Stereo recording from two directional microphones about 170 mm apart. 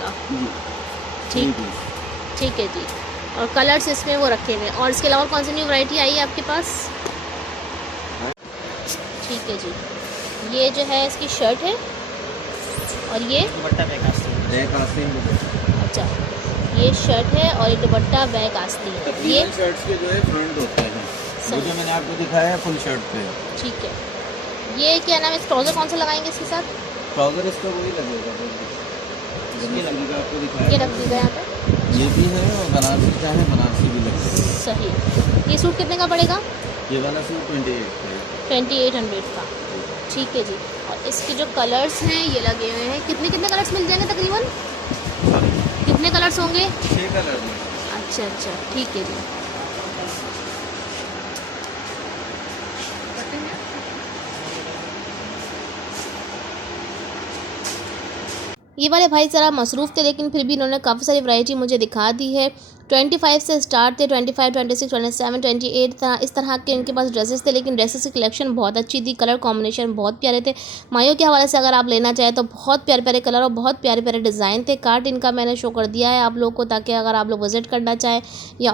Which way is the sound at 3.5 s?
15° right (ahead or behind).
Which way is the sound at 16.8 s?
10° right (ahead or behind).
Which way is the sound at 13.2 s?
5° right (ahead or behind).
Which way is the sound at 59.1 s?
30° right (ahead or behind).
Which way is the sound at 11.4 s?
5° right (ahead or behind).